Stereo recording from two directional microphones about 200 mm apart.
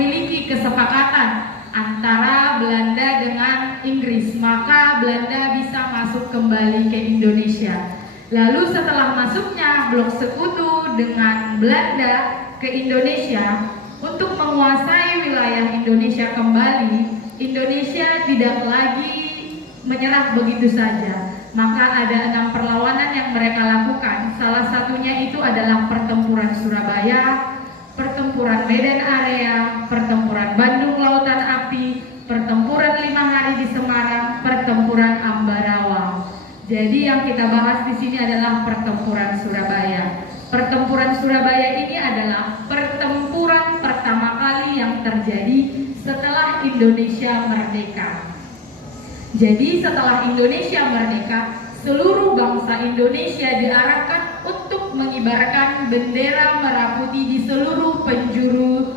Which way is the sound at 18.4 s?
45° right (ahead or behind).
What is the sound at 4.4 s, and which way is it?
Music, 45° right (ahead or behind).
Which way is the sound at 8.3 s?
50° right (ahead or behind).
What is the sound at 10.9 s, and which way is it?
A woman's voice, 45° right (ahead or behind).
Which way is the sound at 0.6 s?
45° right (ahead or behind).